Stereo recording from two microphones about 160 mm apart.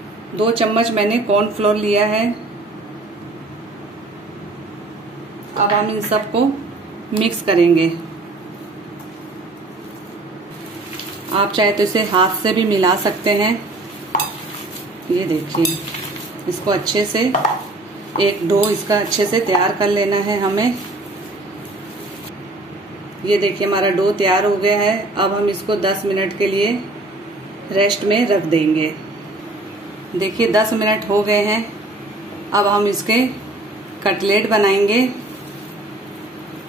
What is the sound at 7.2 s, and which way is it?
A woman's voice, 35° right (ahead or behind).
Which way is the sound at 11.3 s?
30° right (ahead or behind).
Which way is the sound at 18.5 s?
20° right (ahead or behind).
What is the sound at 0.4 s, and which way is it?
A woman's voice, 35° right (ahead or behind).